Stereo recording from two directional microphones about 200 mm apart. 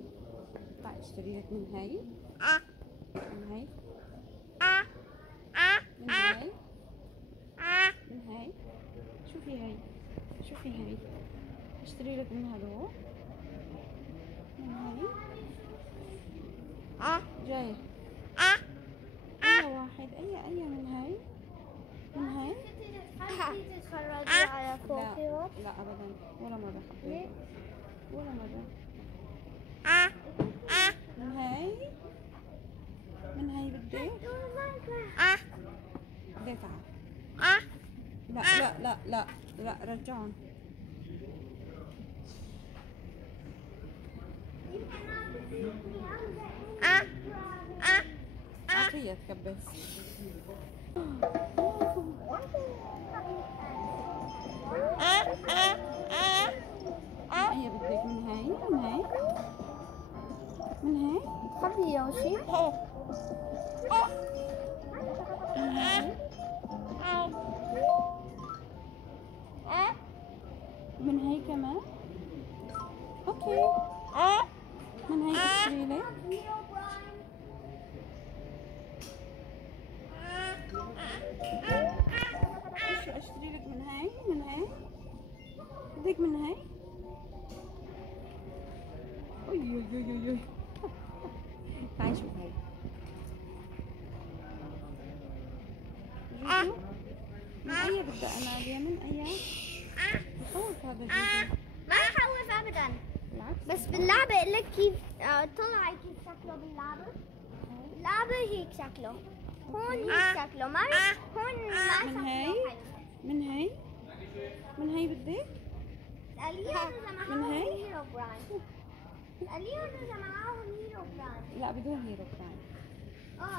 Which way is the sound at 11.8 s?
25° right (ahead or behind).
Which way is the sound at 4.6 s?
10° left (ahead or behind).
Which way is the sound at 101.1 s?
5° left (ahead or behind).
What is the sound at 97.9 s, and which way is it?
Speech, 20° right (ahead or behind).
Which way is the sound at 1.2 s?
20° right (ahead or behind).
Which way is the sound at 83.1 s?
20° right (ahead or behind).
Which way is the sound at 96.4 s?
5° left (ahead or behind).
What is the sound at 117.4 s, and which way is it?
Speech, 30° right (ahead or behind).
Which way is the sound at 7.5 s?
10° right (ahead or behind).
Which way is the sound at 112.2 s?
30° right (ahead or behind).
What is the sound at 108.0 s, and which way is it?
A woman's voice, 5° left (ahead or behind).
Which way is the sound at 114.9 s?
30° right (ahead or behind).